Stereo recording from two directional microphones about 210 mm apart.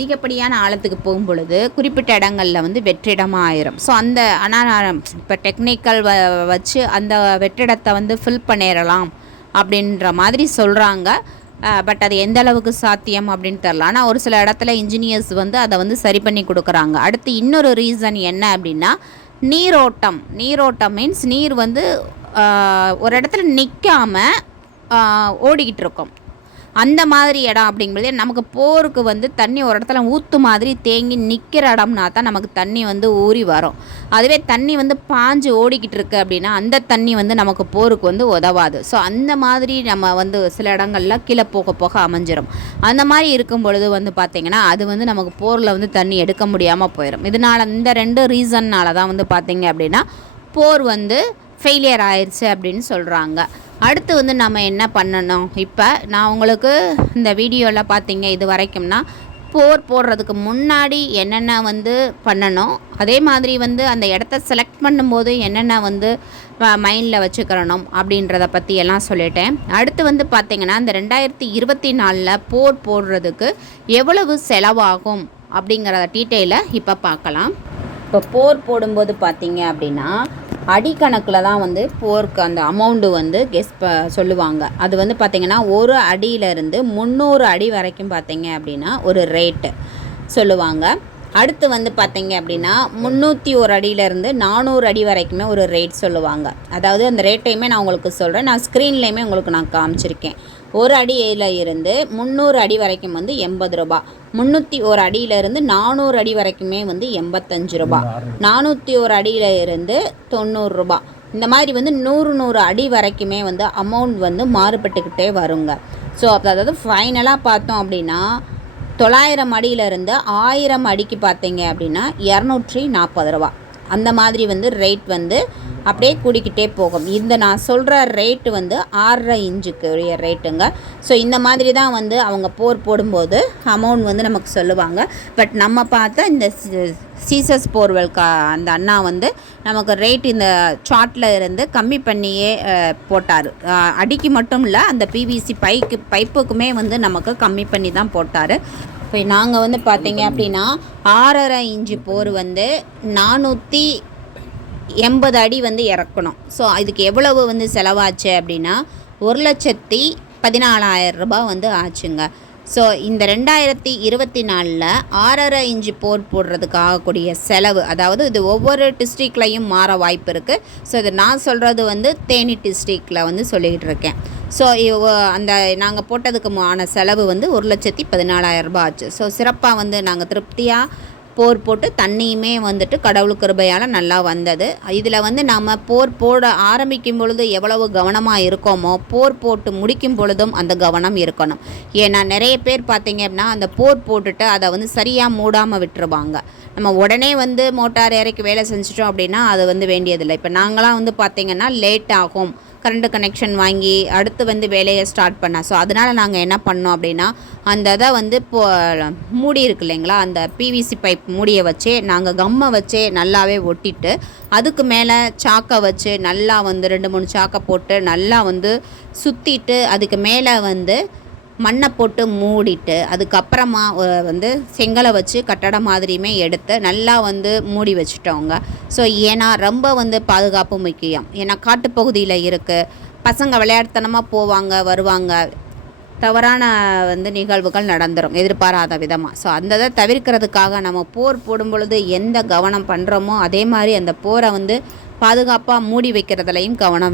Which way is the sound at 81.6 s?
10° right (ahead or behind).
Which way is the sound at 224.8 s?
45° right (ahead or behind).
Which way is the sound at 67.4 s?
50° right (ahead or behind).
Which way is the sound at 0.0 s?
45° right (ahead or behind).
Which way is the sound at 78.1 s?
15° right (ahead or behind).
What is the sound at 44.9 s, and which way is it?
A woman's voice, 50° right (ahead or behind).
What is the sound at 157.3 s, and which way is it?
A woman's voice, 40° right (ahead or behind).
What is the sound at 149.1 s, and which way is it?
Speech, 20° right (ahead or behind).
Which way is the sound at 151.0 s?
40° right (ahead or behind).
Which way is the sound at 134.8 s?
40° right (ahead or behind).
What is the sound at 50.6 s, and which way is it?
A woman's voice, 40° right (ahead or behind).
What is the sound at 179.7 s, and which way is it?
Speech, 40° right (ahead or behind).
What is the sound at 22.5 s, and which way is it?
A woman's voice, 50° right (ahead or behind).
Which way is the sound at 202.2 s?
40° right (ahead or behind).